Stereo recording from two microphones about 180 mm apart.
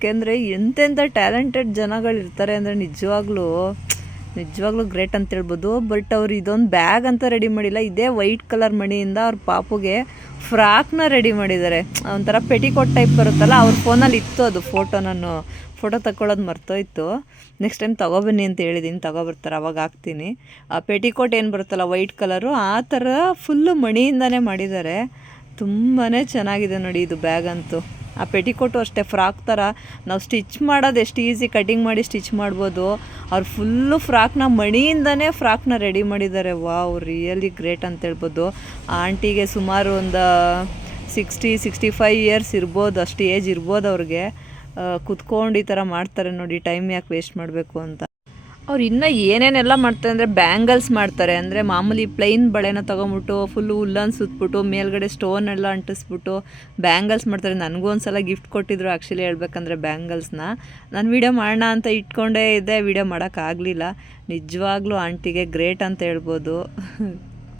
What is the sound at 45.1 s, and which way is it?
Speech, 5° left (ahead or behind).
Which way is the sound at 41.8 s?
5° left (ahead or behind).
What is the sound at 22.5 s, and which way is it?
Speech, centre (ahead or behind).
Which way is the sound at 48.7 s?
10° right (ahead or behind).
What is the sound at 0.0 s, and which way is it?
Speech, 10° left (ahead or behind).